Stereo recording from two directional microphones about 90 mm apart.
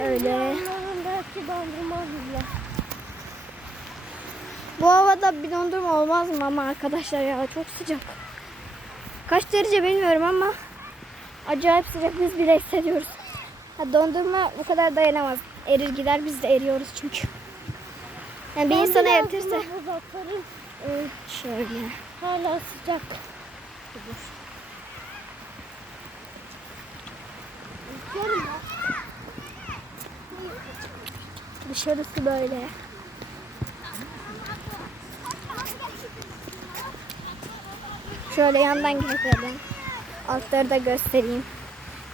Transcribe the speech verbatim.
Öyle. Belki dondurma güzel. Bu havada bir dondurma olmaz mı ama arkadaşlar ya, çok sıcak. Kaç derece bilmiyorum ama acayip sıcak, biz bile hissediyoruz. Ha, dondurma bu kadar dayanamaz. Erir gider, biz de eriyoruz çünkü. Yani bir insana eritirse. Evet, şöyle. Hala sıcak. Dışarısı böyle. Şöyle yandan gezelim. Altları da göstereyim.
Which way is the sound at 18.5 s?
5° right (ahead or behind).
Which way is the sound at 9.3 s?
10° right (ahead or behind).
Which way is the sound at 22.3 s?
60° right (ahead or behind).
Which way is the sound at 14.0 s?
50° right (ahead or behind).